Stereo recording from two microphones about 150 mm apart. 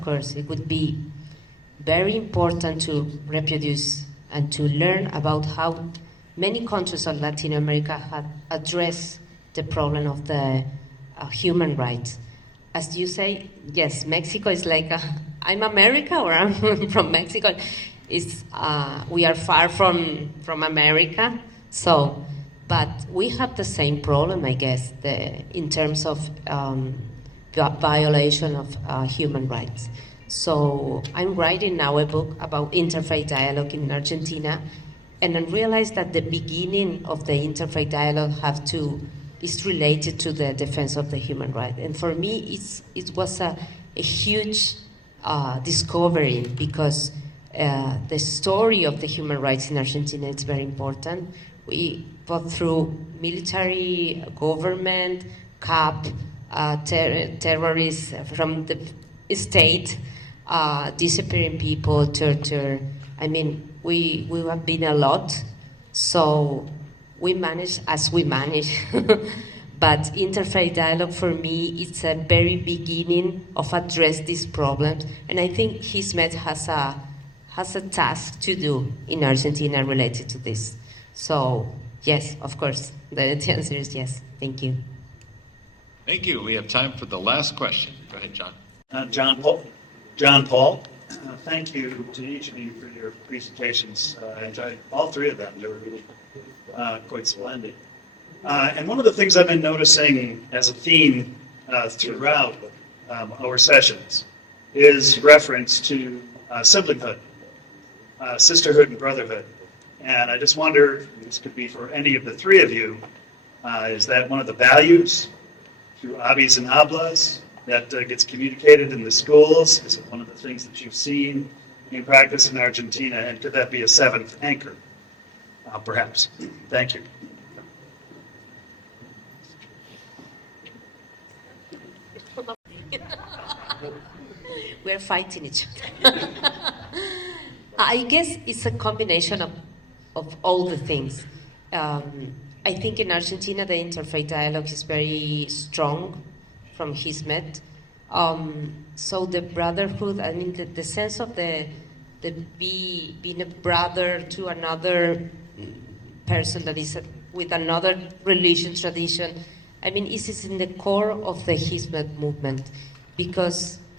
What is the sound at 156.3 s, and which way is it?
A woman's voice, 20° right (ahead or behind).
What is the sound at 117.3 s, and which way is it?
A man's voice, 20° left (ahead or behind).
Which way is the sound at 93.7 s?
20° left (ahead or behind).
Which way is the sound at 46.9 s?
20° right (ahead or behind).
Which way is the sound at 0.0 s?
20° right (ahead or behind).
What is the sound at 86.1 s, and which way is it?
A woman's voice, 20° right (ahead or behind).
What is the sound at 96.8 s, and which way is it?
A man's voice, 20° left (ahead or behind).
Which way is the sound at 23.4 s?
20° right (ahead or behind).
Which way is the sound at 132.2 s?
20° right (ahead or behind).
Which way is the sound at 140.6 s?
20° right (ahead or behind).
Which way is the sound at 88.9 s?
20° left (ahead or behind).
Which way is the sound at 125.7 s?
20° left (ahead or behind).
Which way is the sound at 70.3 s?
20° right (ahead or behind).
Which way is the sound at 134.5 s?
20° right (ahead or behind).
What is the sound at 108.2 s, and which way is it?
A man's voice, 20° left (ahead or behind).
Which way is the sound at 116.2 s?
20° left (ahead or behind).